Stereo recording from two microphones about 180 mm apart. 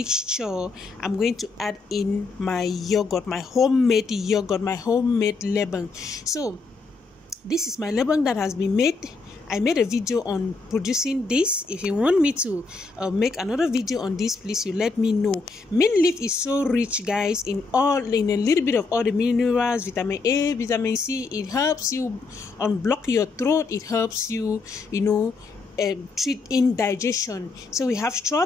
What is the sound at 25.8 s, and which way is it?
Speech, centre (ahead or behind).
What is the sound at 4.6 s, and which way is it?
Speech, 15° left (ahead or behind).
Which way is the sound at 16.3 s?
5° right (ahead or behind).